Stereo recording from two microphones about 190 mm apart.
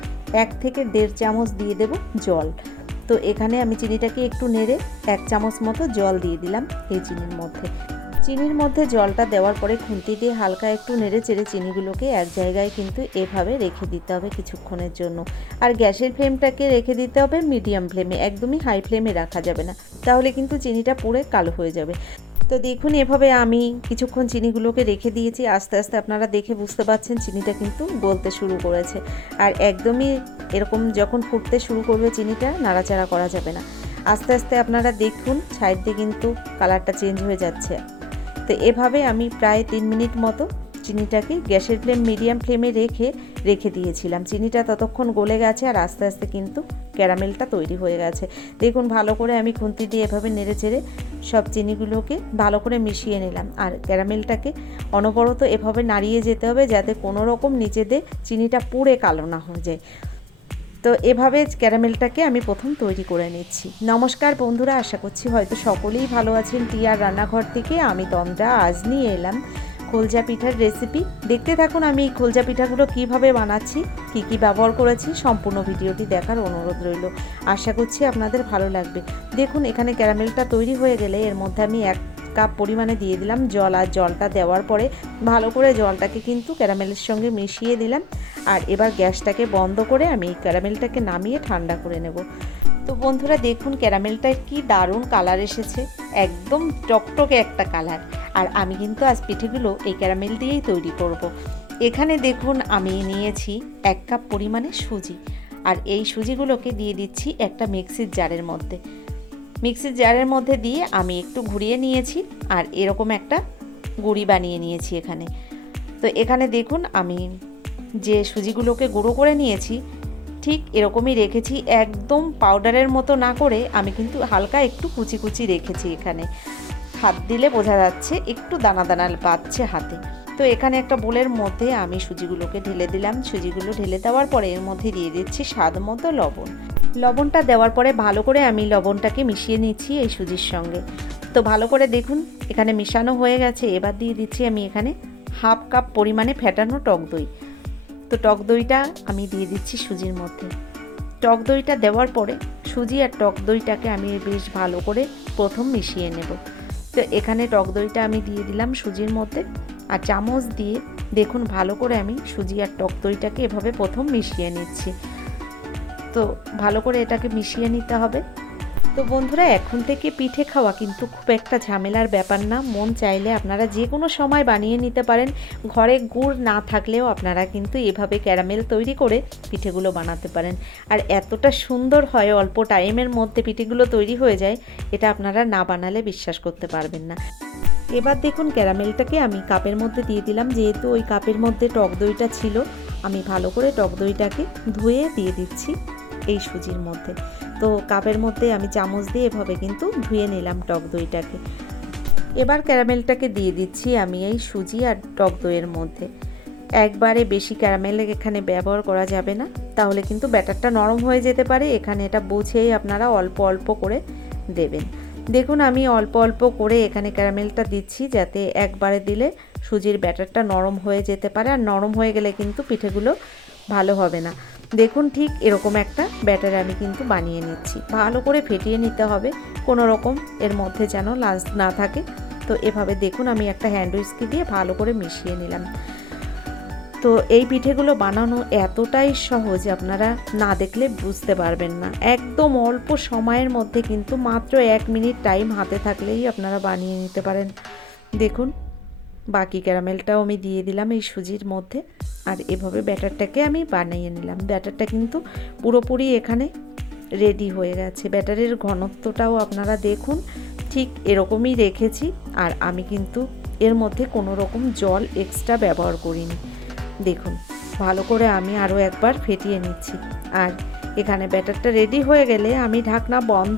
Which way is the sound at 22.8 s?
30° left (ahead or behind).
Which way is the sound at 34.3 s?
30° left (ahead or behind).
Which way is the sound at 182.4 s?
30° left (ahead or behind).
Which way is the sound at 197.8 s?
35° left (ahead or behind).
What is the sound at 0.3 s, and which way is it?
Speech, 25° left (ahead or behind).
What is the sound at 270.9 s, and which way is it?
Speech, 25° left (ahead or behind).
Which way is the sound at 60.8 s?
30° left (ahead or behind).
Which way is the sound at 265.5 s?
30° left (ahead or behind).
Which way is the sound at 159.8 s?
25° left (ahead or behind).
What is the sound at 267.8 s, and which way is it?
Speech, 40° left (ahead or behind).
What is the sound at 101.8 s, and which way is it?
Speech, 25° left (ahead or behind).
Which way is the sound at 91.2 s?
25° left (ahead or behind).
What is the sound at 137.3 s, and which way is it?
Speech, 20° left (ahead or behind).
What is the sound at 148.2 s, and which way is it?
Speech, 15° left (ahead or behind).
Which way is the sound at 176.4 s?
25° left (ahead or behind).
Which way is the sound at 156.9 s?
20° left (ahead or behind).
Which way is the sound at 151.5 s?
20° left (ahead or behind).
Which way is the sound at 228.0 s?
25° left (ahead or behind).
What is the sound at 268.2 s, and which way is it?
Speech, 30° left (ahead or behind).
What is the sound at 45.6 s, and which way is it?
Speech, 25° left (ahead or behind).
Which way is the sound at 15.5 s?
25° left (ahead or behind).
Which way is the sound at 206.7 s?
25° left (ahead or behind).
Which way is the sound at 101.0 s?
Centre (ahead or behind).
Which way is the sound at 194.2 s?
Centre (ahead or behind).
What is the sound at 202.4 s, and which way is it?
Speech, 25° left (ahead or behind).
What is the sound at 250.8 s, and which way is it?
A woman's voice, 25° left (ahead or behind).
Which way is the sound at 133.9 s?
25° left (ahead or behind).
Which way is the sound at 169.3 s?
25° left (ahead or behind).